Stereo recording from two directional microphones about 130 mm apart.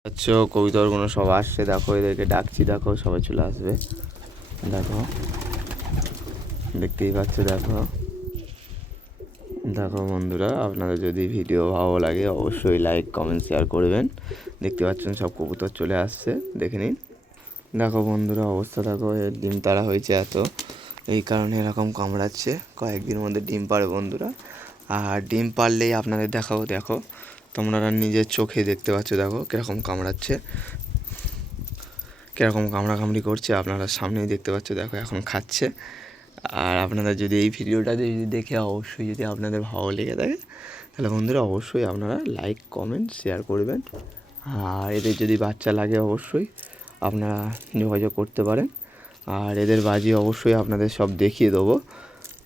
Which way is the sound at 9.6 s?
20° right (ahead or behind).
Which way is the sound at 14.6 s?
10° right (ahead or behind).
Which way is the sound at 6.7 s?
15° right (ahead or behind).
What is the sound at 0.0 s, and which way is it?
Speech, 5° right (ahead or behind).